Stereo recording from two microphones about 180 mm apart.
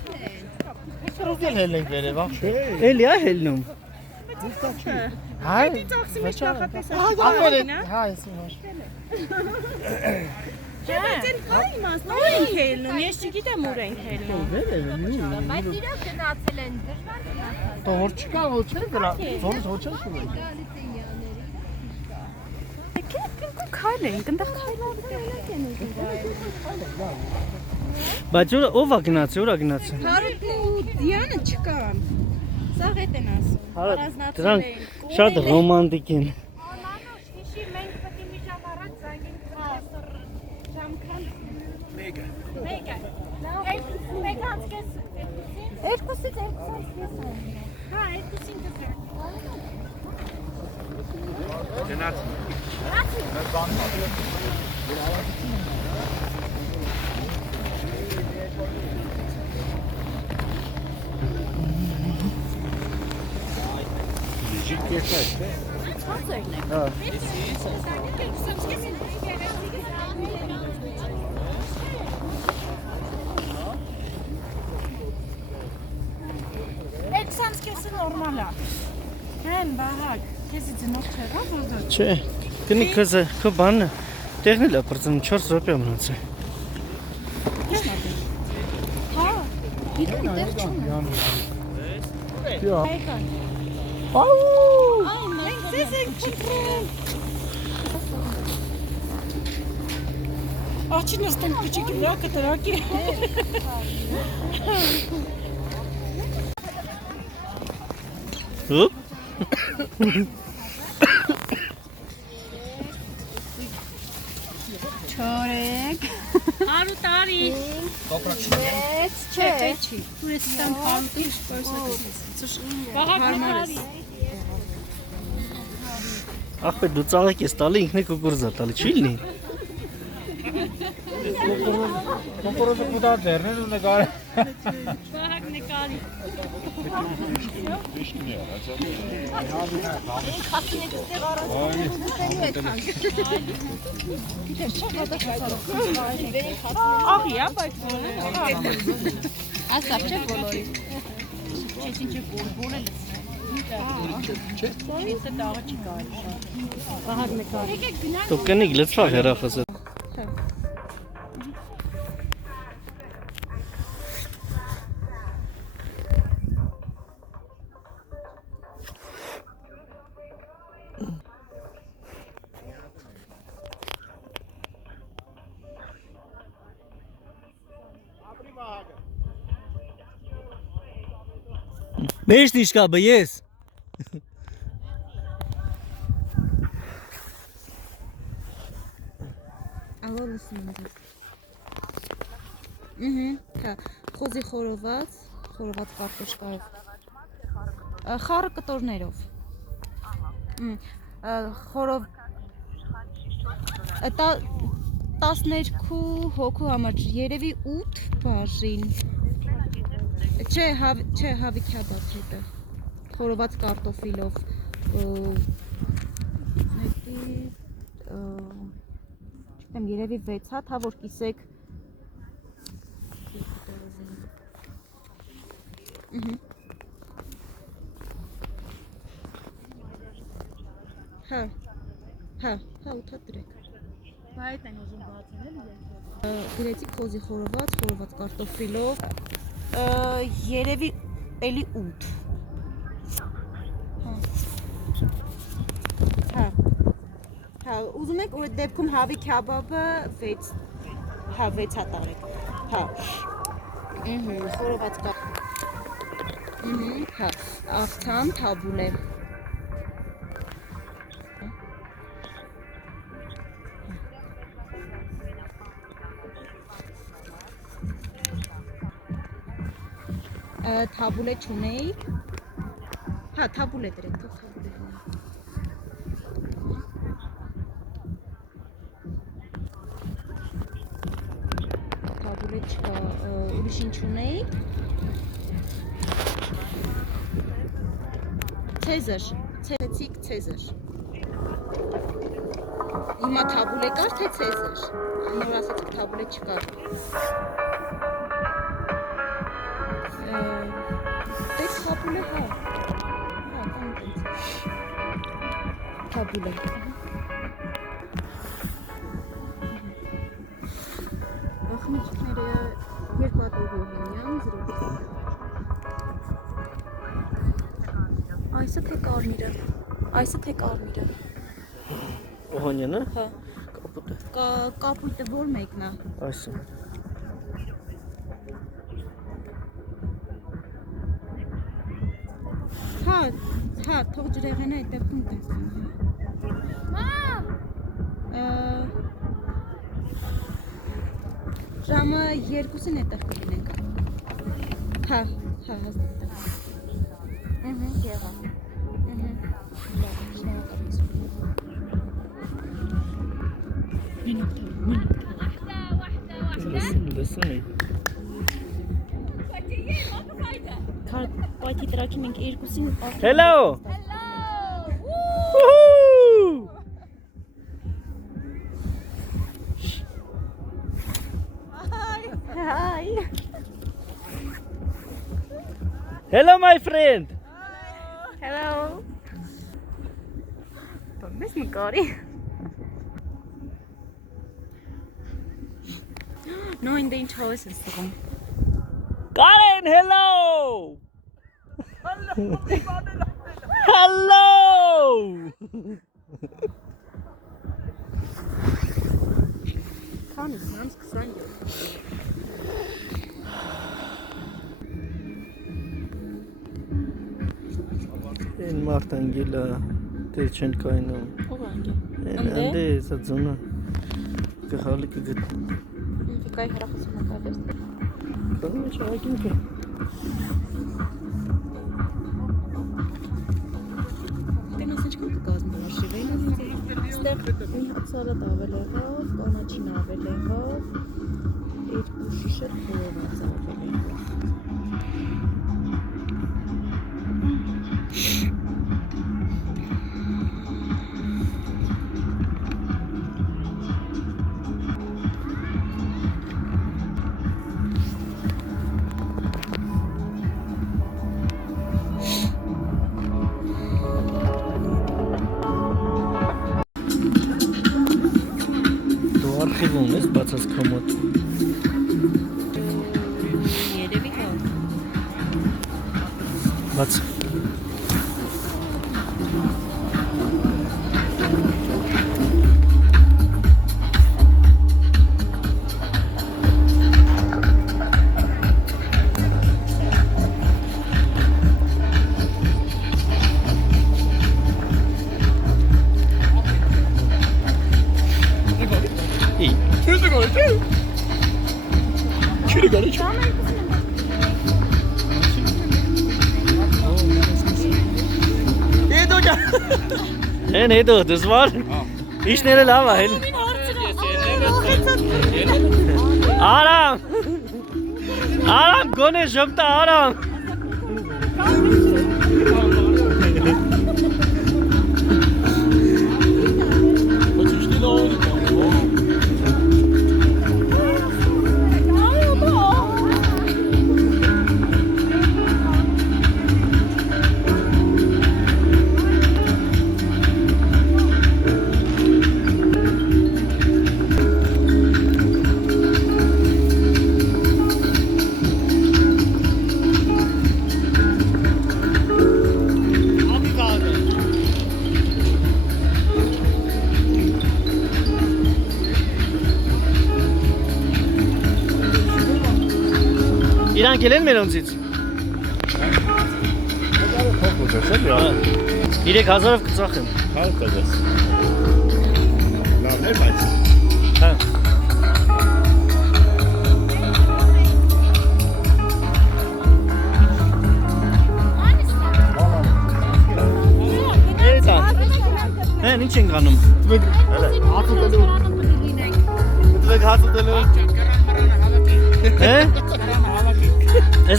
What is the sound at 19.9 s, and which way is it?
Speech, 50° right (ahead or behind).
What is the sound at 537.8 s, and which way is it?
Music, 65° left (ahead or behind).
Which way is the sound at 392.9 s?
10° right (ahead or behind).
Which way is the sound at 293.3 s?
60° left (ahead or behind).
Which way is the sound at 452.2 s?
60° left (ahead or behind).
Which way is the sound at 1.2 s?
35° left (ahead or behind).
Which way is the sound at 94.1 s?
30° right (ahead or behind).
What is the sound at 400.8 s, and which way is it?
Speech, 90° left.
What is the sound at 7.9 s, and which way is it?
Speech, 40° left (ahead or behind).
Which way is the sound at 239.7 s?
40° left (ahead or behind).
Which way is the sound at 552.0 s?
70° left (ahead or behind).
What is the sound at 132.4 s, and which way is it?
Speech, 35° left (ahead or behind).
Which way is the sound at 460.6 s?
90° left.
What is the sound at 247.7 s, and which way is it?
Speech, 40° left (ahead or behind).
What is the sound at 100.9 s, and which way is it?
Speech, 35° left (ahead or behind).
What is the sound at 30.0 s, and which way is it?
A woman's voice, 60° right (ahead or behind).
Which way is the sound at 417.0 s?
35° left (ahead or behind).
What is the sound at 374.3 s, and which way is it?
Music, 10° left (ahead or behind).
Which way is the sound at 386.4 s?
90° left.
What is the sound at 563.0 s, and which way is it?
Music, 70° left (ahead or behind).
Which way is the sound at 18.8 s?
35° left (ahead or behind).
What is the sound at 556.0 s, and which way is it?
Music, 90° left.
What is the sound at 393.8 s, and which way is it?
Speech, 25° left (ahead or behind).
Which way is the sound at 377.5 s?
20° left (ahead or behind).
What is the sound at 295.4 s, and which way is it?
Speech, 60° left (ahead or behind).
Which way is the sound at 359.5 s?
45° left (ahead or behind).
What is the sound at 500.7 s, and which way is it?
Speech, centre (ahead or behind).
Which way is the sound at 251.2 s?
40° left (ahead or behind).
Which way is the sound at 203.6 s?
35° left (ahead or behind).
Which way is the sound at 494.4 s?
70° left (ahead or behind).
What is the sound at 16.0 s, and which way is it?
Speech, 10° left (ahead or behind).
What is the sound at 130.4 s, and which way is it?
Chatter, 35° right (ahead or behind).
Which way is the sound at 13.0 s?
40° right (ahead or behind).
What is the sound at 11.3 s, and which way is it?
Speech, 65° right (ahead or behind).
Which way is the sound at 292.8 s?
15° right (ahead or behind).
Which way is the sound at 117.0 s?
80° left.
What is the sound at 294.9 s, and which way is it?
Speech, 15° right (ahead or behind).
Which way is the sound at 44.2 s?
5° left (ahead or behind).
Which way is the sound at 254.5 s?
45° left (ahead or behind).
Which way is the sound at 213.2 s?
65° left (ahead or behind).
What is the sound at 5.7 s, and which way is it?
Speech, 70° right (ahead or behind).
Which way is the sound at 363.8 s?
20° left (ahead or behind).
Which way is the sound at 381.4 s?
10° left (ahead or behind).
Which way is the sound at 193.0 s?
60° left (ahead or behind).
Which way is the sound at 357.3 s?
5° right (ahead or behind).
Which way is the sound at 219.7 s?
10° left (ahead or behind).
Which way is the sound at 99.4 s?
90° left.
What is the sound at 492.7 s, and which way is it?
A woman's voice, 45° right (ahead or behind).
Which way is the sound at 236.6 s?
65° left (ahead or behind).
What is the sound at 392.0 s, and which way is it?
Speech, 10° right (ahead or behind).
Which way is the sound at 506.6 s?
5° left (ahead or behind).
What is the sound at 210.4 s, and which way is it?
A woman's voice, 60° left (ahead or behind).